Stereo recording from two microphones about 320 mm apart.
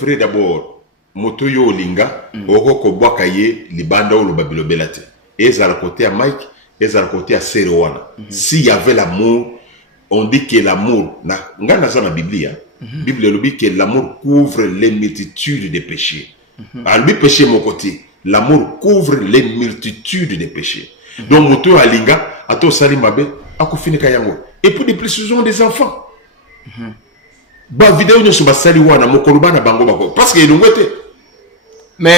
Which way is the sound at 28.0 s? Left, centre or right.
Left.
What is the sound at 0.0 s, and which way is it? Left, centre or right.
Speech, left.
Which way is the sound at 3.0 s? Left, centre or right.
Left.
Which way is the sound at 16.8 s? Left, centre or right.
Left.